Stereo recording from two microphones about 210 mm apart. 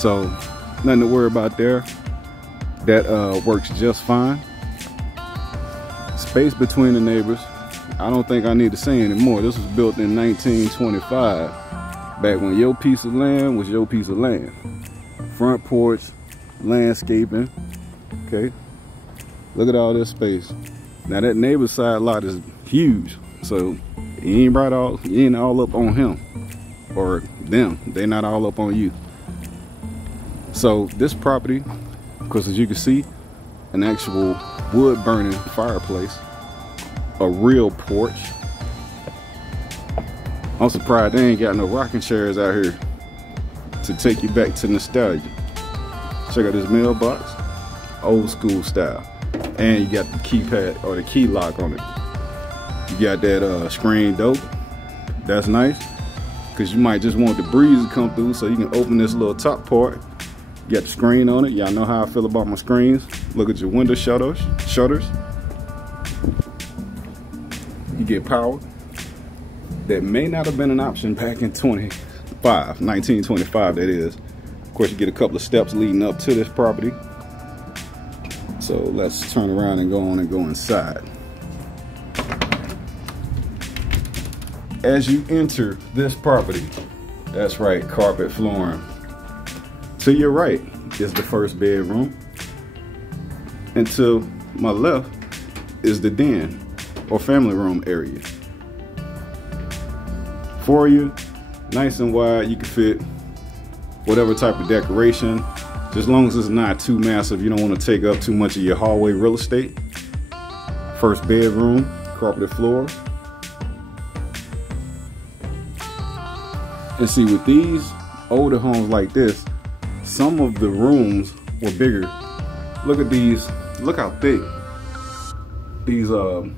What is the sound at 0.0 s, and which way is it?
Speech, 5° left (ahead or behind).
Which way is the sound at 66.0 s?
Centre (ahead or behind).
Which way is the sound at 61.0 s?
15° right (ahead or behind).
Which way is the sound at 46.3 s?
5° left (ahead or behind).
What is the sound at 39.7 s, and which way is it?
Speech, centre (ahead or behind).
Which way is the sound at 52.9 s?
Centre (ahead or behind).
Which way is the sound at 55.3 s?
10° right (ahead or behind).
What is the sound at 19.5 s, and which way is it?
Speech, 20° left (ahead or behind).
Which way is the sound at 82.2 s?
Centre (ahead or behind).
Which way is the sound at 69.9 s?
10° left (ahead or behind).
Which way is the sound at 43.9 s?
Centre (ahead or behind).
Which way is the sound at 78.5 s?
30° right (ahead or behind).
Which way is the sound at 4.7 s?
Centre (ahead or behind).